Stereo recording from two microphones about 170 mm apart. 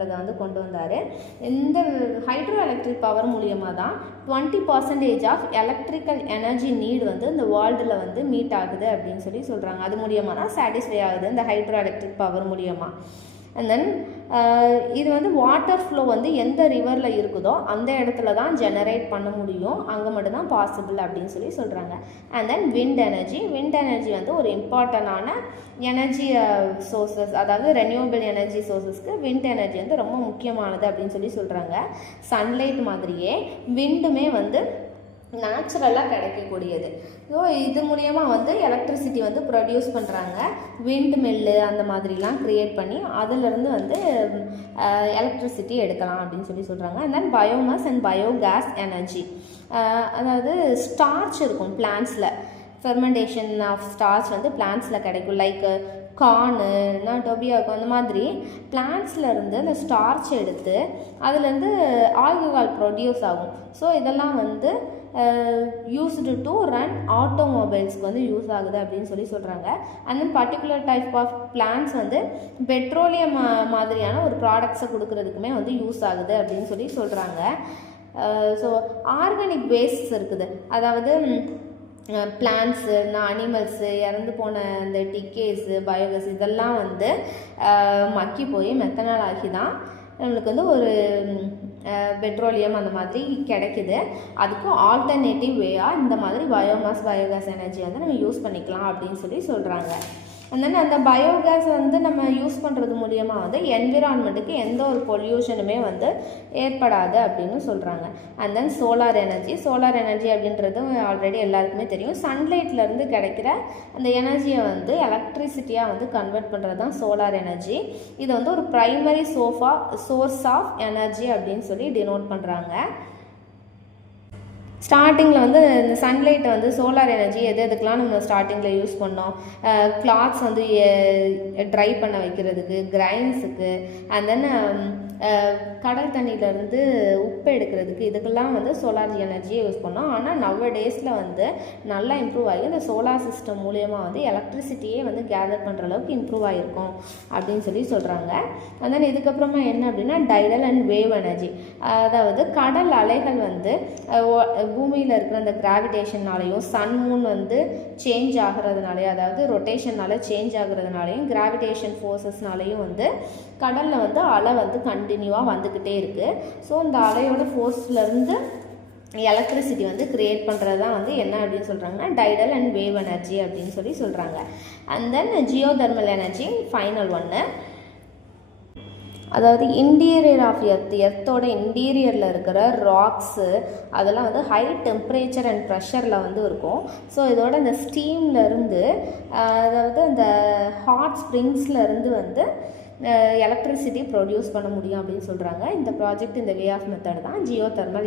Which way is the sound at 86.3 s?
45° left (ahead or behind).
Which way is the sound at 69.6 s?
45° left (ahead or behind).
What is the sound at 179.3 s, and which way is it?
A woman's voice, 40° left (ahead or behind).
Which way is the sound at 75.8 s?
45° left (ahead or behind).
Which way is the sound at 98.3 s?
50° left (ahead or behind).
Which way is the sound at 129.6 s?
55° left (ahead or behind).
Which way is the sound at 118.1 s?
45° left (ahead or behind).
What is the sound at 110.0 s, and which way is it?
A woman's voice, 45° left (ahead or behind).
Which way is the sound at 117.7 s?
60° left (ahead or behind).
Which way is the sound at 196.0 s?
45° left (ahead or behind).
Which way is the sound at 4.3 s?
40° left (ahead or behind).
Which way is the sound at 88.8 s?
45° left (ahead or behind).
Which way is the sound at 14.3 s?
50° left (ahead or behind).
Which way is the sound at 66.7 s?
45° left (ahead or behind).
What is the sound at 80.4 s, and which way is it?
A woman's voice, 45° left (ahead or behind).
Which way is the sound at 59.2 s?
45° left (ahead or behind).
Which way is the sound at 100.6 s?
50° left (ahead or behind).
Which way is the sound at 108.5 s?
50° left (ahead or behind).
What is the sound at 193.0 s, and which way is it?
A woman's voice, 55° left (ahead or behind).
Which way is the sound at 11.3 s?
45° left (ahead or behind).